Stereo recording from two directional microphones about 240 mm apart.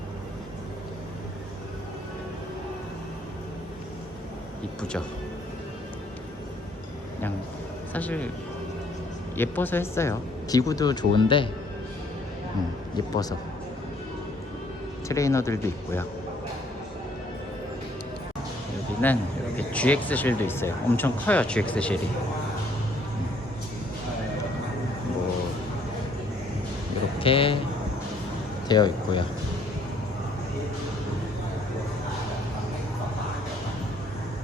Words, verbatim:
이쁘죠? 그냥 사실 예뻐서 했어요. 기구도 좋은데 음, 예뻐서. 트레이너들도 있고요. 여기는 이렇게 지엑스실도 있어요. 엄청 커요, 지엑스실이. 뭐 이렇게 되어 있고요.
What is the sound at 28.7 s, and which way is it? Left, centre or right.
Speech, centre.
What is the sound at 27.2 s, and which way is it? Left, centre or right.
Speech, left.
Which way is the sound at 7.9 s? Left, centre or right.
Centre.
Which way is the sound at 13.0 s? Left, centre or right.
Centre.